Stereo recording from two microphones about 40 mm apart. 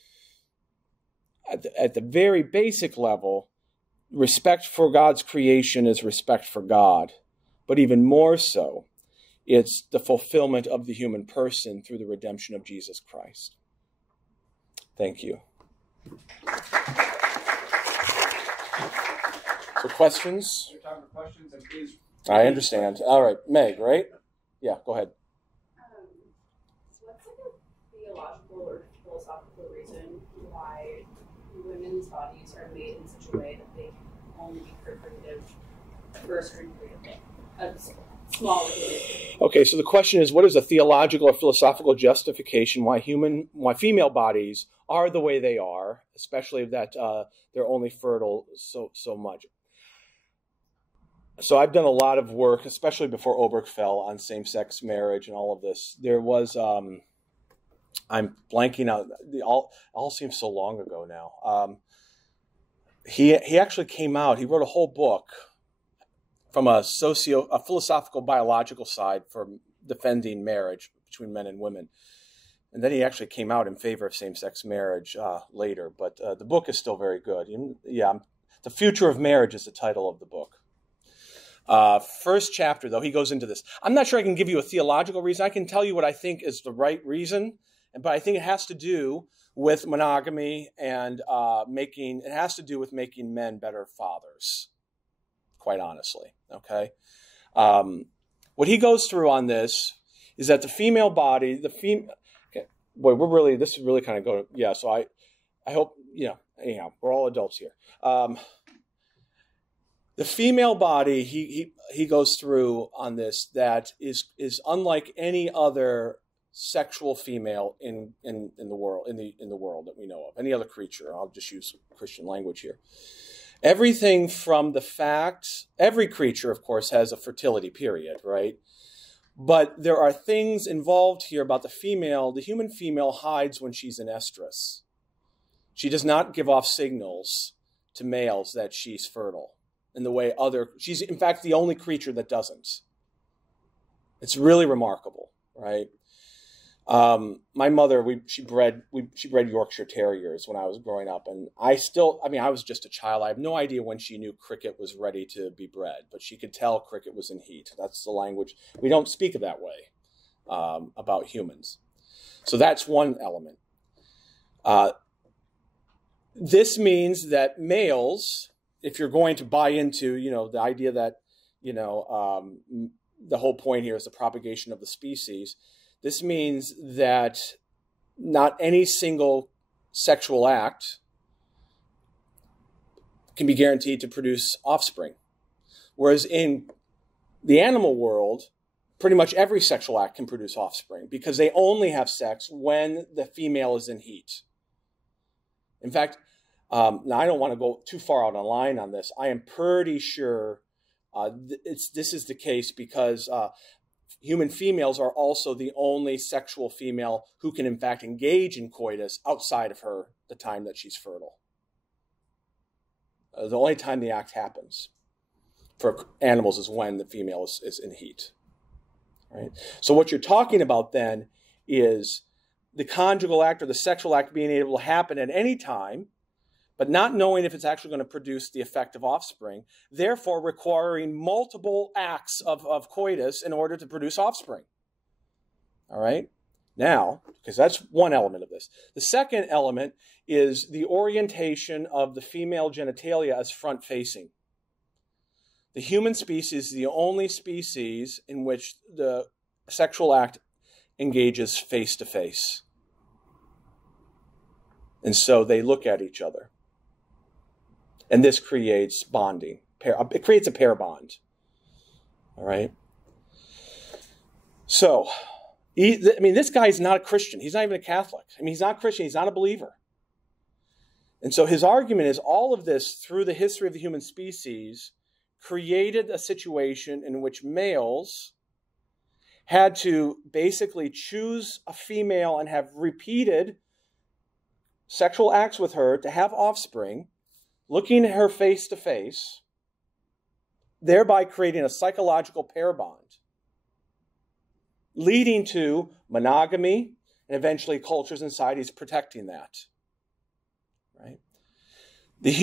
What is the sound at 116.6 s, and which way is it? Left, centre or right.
Speech, centre.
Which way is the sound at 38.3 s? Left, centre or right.
Left.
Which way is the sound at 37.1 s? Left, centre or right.
Centre.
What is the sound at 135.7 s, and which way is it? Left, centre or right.
Speech, centre.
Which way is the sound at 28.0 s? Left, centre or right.
Centre.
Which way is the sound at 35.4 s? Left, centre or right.
Centre.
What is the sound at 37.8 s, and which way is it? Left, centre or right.
Speech, left.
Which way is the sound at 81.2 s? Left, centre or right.
Centre.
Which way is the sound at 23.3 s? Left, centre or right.
Centre.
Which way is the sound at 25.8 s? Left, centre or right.
Centre.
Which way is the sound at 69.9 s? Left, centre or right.
Centre.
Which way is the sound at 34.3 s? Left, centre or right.
Centre.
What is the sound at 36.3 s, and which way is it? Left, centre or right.
Speech, centre.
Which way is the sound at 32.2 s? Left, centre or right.
Centre.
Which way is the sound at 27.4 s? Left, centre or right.
Centre.